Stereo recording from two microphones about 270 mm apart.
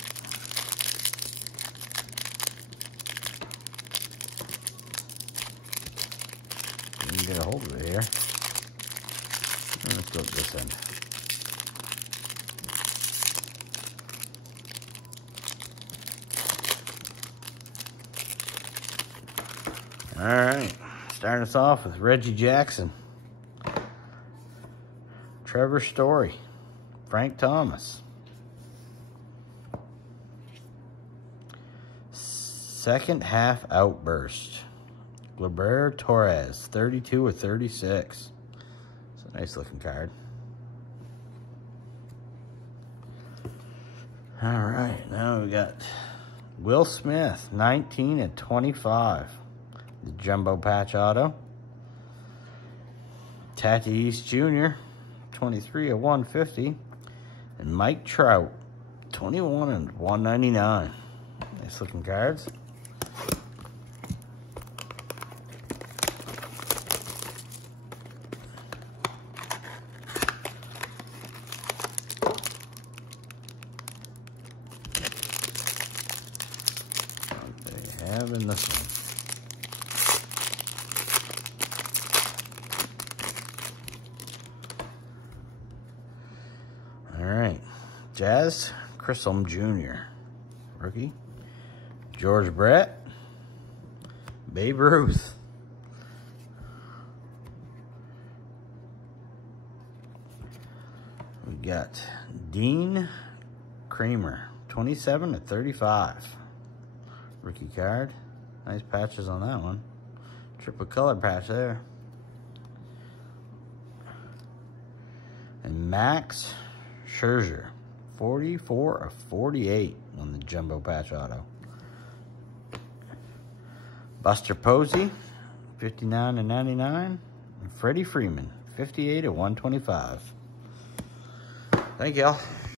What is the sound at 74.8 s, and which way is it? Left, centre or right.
Crumpling, centre.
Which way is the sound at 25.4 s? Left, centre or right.
Centre.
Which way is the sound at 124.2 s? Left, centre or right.
Centre.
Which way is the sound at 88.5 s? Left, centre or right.
Centre.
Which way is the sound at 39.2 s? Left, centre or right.
Centre.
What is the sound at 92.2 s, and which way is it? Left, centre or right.
Speech, centre.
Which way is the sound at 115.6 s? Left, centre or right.
Centre.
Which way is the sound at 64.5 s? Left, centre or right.
Centre.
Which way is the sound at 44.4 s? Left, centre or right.
Centre.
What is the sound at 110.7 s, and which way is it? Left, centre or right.
Speech, centre.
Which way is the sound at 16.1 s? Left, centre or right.
Centre.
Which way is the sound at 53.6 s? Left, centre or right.
Centre.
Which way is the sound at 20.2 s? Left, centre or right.
Centre.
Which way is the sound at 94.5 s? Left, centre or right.
Centre.